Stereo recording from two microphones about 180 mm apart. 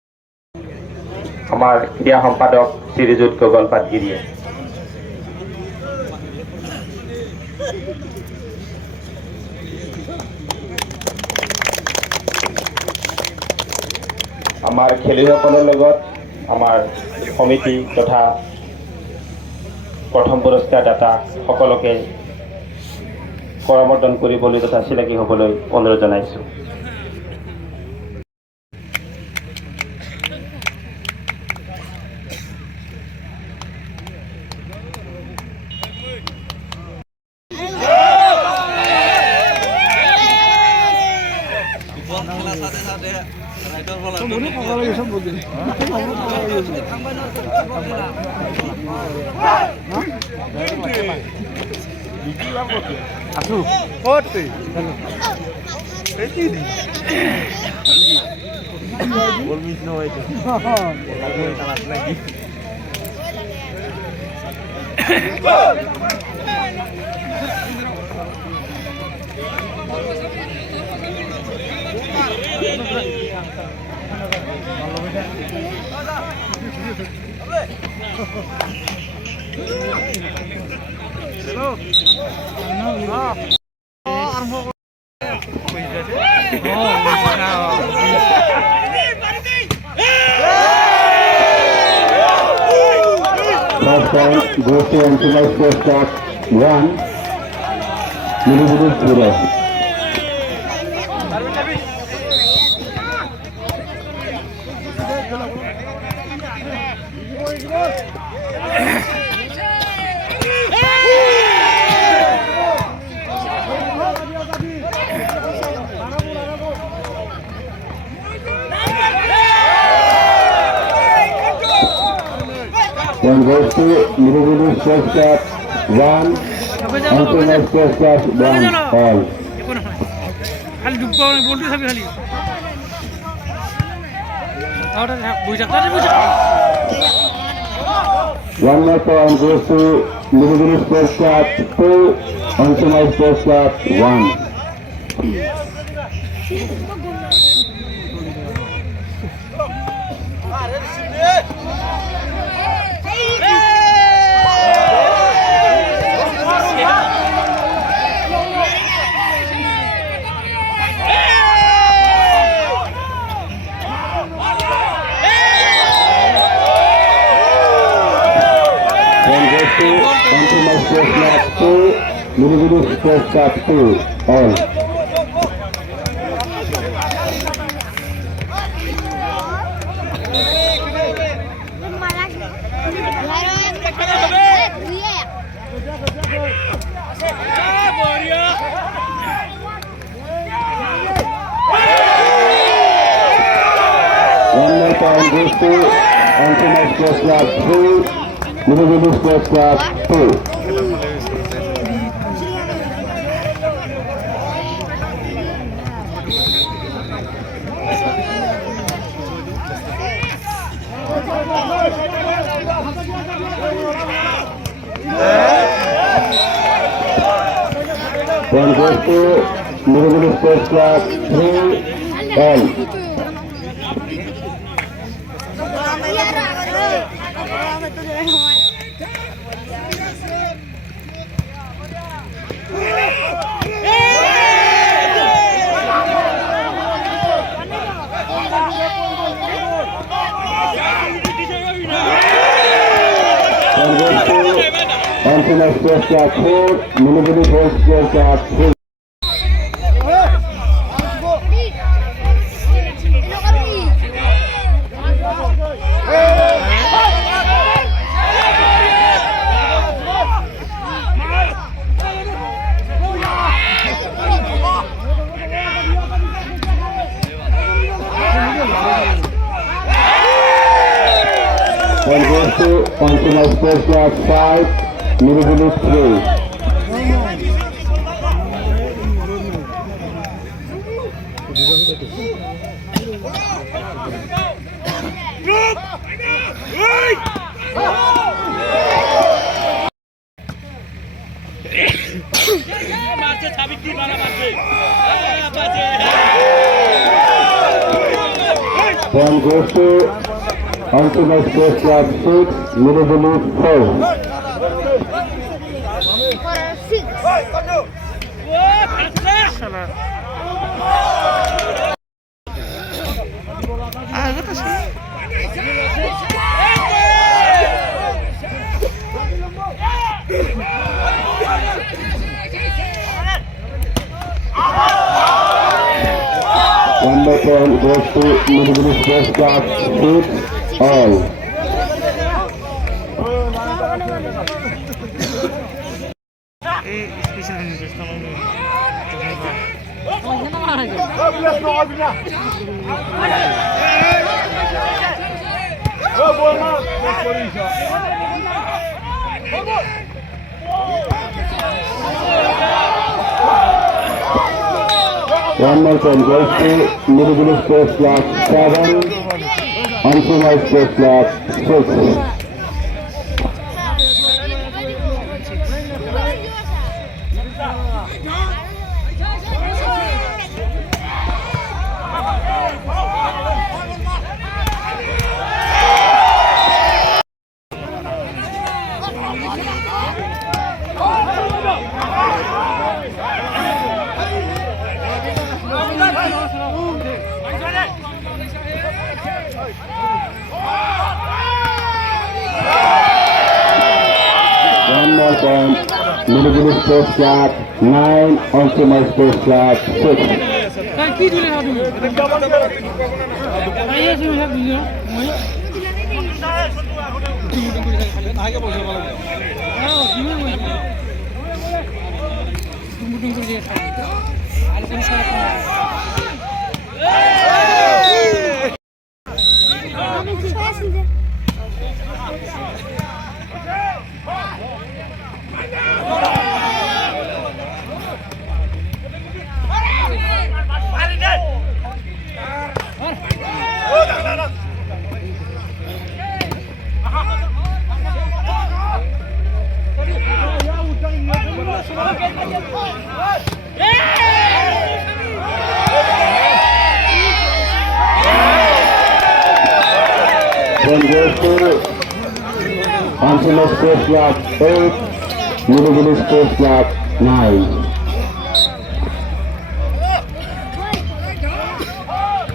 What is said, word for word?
আমাৰ ক্ৰীড়া সম্পাদক শ্ৰীযুত গগন পাটগিৰিয়ে আমাৰ খেলুৱৈসকলৰ লগত আমাৰ সমিতি তথা প্ৰথম পুৰস্কাৰ দাতা সকলোকে কৰমৰ্দন কৰিবলৈ তথা চিনাকি হ'বলৈ অনুৰোধ জনাইছোঁ। Asu, kote. Eki di. Bolmis no itu. Lagu salat lagi. Hello. Oh, armo. First point goes to Antimal Sports Club one, Miliburu zero. One goes to Miliburu Sports Club one, Antimal Sports Club one, all. Hal dubba orang boleh sabi hali. One more point goes to Miliburu Sports Club two, Antimal Sports Club one. Antimal Sports Club two, Miliburu Sports Club two, all. One more time goes to Antimal Sports Club three, Miliburu Sports Club two. One goes to Miliburu Sports Club three, all. Sports Club four, Military Sports Club three. And goes to Consumer Sports Club five. Military three. মারছে সাবিক কি মারা মারছে One goes to Consumer Sports Club six, Military four. Number ten goes to Military Sports Club six all. One more time goes to Military Sports Club seven, Consumer Sports Club six. Military Sports Club nine, Consumer Sports Club six. Then goes to Consumer Sports Club eight, Military Sports Club nine.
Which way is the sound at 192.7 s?
45° left (ahead or behind).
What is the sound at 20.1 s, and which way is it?
Speech, 40° right (ahead or behind).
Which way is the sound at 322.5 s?
40° left (ahead or behind).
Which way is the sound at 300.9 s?
45° right (ahead or behind).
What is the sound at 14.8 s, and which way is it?
A man's voice, 45° right (ahead or behind).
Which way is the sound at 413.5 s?
35° left (ahead or behind).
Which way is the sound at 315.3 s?
40° left (ahead or behind).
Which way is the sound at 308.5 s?
55° left (ahead or behind).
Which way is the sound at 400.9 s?
20° left (ahead or behind).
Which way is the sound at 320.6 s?
40° left (ahead or behind).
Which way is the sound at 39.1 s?
55° left (ahead or behind).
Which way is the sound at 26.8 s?
85° left.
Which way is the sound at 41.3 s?
55° left (ahead or behind).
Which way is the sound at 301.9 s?
30° right (ahead or behind).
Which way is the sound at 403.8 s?
30° left (ahead or behind).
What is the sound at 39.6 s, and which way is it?
Run, 80° left.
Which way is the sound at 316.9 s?
90° left.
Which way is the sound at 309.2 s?
70° left (ahead or behind).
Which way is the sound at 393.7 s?
45° left (ahead or behind).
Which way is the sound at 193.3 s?
70° left (ahead or behind).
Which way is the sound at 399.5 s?
30° right (ahead or behind).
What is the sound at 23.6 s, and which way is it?
Speech, 40° right (ahead or behind).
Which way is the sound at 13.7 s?
65° left (ahead or behind).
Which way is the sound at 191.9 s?
90° left.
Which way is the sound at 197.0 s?
40° right (ahead or behind).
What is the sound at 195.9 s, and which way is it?
Run, 70° left (ahead or behind).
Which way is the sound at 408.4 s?
30° left (ahead or behind).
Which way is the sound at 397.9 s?
45° right (ahead or behind).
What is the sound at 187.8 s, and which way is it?
Vehicle, 65° left (ahead or behind).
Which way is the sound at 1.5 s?
Centre (ahead or behind).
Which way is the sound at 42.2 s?
35° left (ahead or behind).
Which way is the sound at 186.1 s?
45° left (ahead or behind).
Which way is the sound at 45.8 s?
20° left (ahead or behind).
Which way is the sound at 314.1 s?
5° left (ahead or behind).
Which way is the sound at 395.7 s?
25° left (ahead or behind).